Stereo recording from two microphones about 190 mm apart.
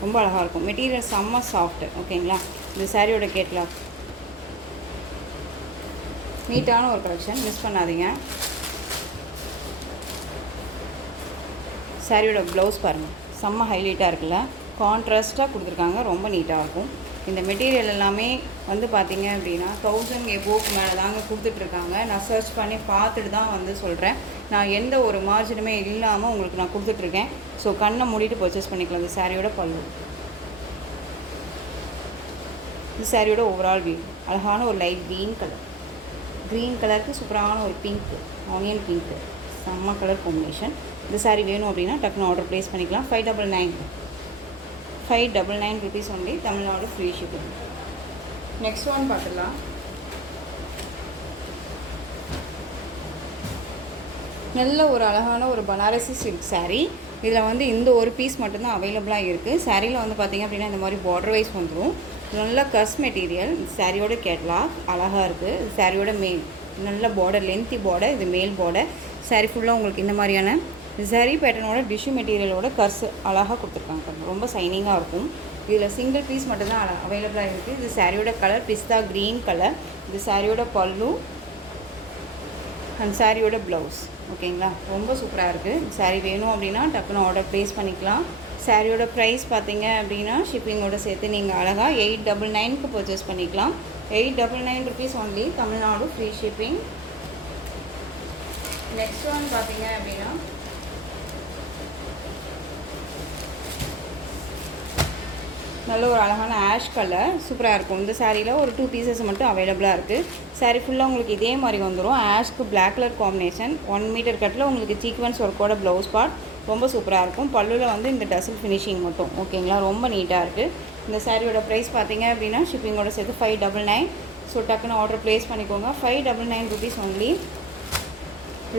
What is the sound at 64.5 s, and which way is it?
A woman's voice, 35° right (ahead or behind).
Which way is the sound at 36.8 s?
40° right (ahead or behind).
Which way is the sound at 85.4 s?
50° right (ahead or behind).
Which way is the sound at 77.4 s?
45° right (ahead or behind).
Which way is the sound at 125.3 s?
35° right (ahead or behind).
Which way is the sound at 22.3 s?
50° right (ahead or behind).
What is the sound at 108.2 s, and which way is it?
A woman's voice, 45° right (ahead or behind).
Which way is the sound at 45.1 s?
30° right (ahead or behind).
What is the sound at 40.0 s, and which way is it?
A woman's voice, 50° right (ahead or behind).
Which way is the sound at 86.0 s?
40° right (ahead or behind).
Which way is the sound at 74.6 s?
35° right (ahead or behind).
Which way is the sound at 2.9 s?
40° right (ahead or behind).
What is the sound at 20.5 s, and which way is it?
Speech, 50° right (ahead or behind).